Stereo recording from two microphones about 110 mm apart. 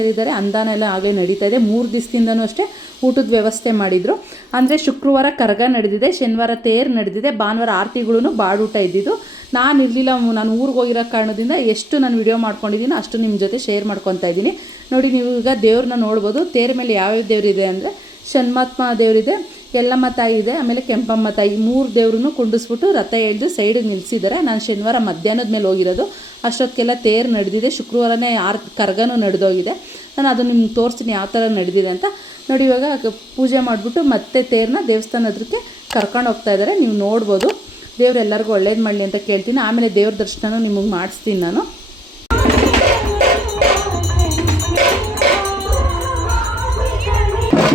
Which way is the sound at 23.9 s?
40° right (ahead or behind).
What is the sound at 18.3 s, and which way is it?
A woman's voice, 30° right (ahead or behind).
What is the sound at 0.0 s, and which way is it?
A woman's voice, 40° right (ahead or behind).